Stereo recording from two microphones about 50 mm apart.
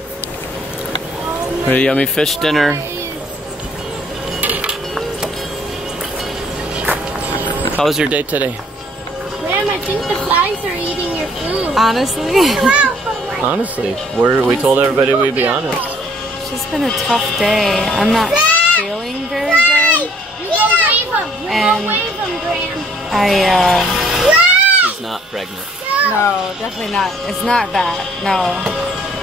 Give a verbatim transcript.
A yummy fish dinner. How was your day today? Ma'am, I think the flies are eating your food. Honestly? Honestly. We're, we told everybody we'd be honest. It's just been a tough day. I'm not feeling very good. And I, uh... She's not pregnant. No, definitely not. It's not that. No.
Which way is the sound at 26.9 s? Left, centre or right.
Centre.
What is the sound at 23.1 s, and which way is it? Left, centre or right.
Speech, centre.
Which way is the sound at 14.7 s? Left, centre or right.
Right.